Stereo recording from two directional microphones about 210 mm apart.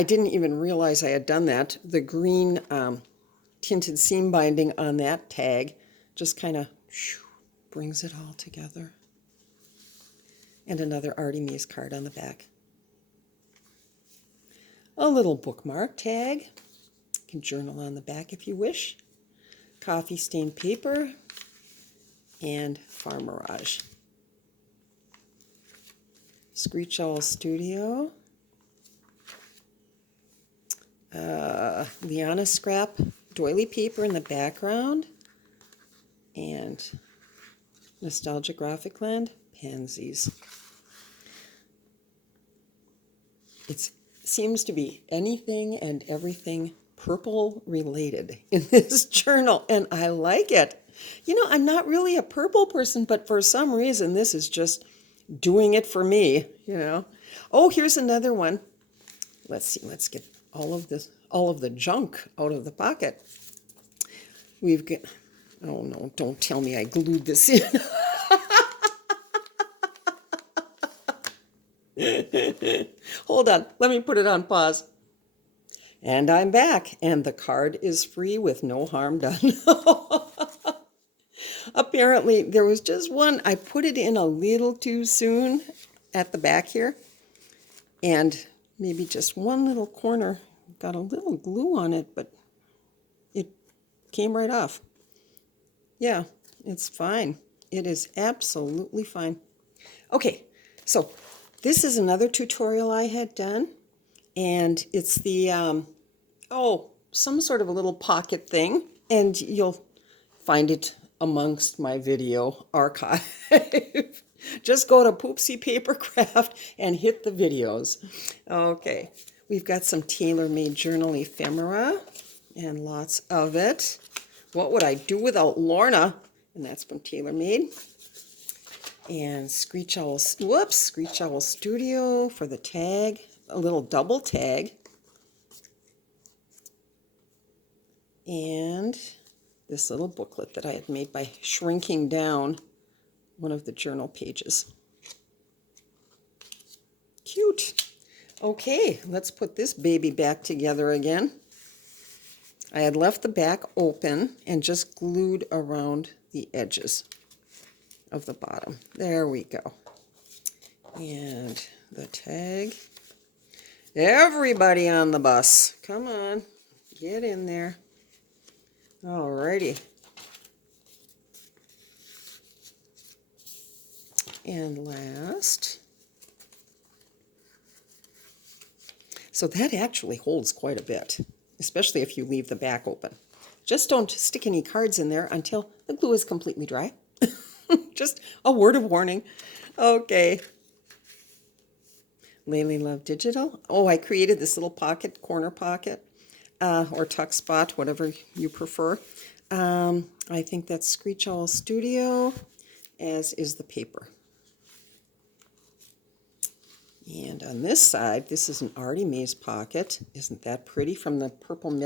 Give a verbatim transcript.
I didn't even realize I had done that. The green um, tinted seam binding on that tag just kind of brings it all together. And another Artemis card on the back. A little bookmark tag. You can journal on the back if you wish. Coffee stained paper and Farm Mirage. Screech Owl Studio. Uh, Liana scrap doily paper in the background. And Nostalgia Graphic Land pansies. It seems to be anything and everything purple related in this journal, and I like it. You know, I'm not really a purple person, but for some reason this is just doing it for me, you know. Oh, here's another one. Let's see, let's get all of this, all of the junk out of the pocket. We've got, oh no, don't tell me I glued this in. Hold on, let me put it on pause. And I'm back, and the card is free with no harm done. Apparently, there was just one. I put it in a little too soon at the back here, and maybe just one little corner got a little glue on it, but it came right off. Yeah, it's fine. It is absolutely fine. Okay, so this is another tutorial I had done, and it's the, um, oh, some sort of a little pocket thing, and you'll find it amongst my video archive. Just go to Poopsie Papercraft and hit the videos. Okay, we've got some tailor-made journal ephemera, and lots of it. What would I do without Lorna? And that's from TaylorMade. And Screech Owl, whoops, Screech Owl Studio for the tag, a little double tag. And this little booklet that I had made by shrinking down one of the journal pages. Cute. Okay, let's put this baby back together again. I had left the back open and just glued around the edges of the bottom. There we go. And the tag. Everybody on the bus. Come on, get in there. Alrighty. And last. So that actually holds quite a bit, especially if you leave the back open. Just don't stick any cards in there until the glue is completely dry. Just a word of warning. Okay. Laylee Love Digital. Oh, I created this little pocket, corner pocket, uh, or tuck spot, whatever you prefer. Um, I think that's Screech Owl Studio, as is the paper. And on this side, this is an Artemis pocket. Isn't that pretty, from the purple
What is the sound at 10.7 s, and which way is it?
Speech, 35° left (ahead or behind).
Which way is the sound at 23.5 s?
35° left (ahead or behind).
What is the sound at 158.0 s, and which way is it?
Speech, 50° left (ahead or behind).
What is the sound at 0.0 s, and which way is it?
A woman's voice, 40° left (ahead or behind).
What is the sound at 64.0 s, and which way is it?
Whispering, 40° left (ahead or behind).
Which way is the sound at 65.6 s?
45° left (ahead or behind).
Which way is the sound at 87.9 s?
40° left (ahead or behind).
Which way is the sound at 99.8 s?
45° left (ahead or behind).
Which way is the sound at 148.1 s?
50° left (ahead or behind).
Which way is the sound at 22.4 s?
35° left (ahead or behind).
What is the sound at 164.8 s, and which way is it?
Speech, 45° left (ahead or behind).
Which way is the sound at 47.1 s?
25° left (ahead or behind).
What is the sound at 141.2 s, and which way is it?
Speech, 30° left (ahead or behind).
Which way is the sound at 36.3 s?
30° left (ahead or behind).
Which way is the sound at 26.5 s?
35° left (ahead or behind).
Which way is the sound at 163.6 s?
45° left (ahead or behind).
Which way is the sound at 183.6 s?
30° left (ahead or behind).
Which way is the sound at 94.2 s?
30° left (ahead or behind).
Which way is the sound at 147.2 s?
30° left (ahead or behind).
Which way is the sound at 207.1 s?
35° left (ahead or behind).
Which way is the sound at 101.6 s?
35° left (ahead or behind).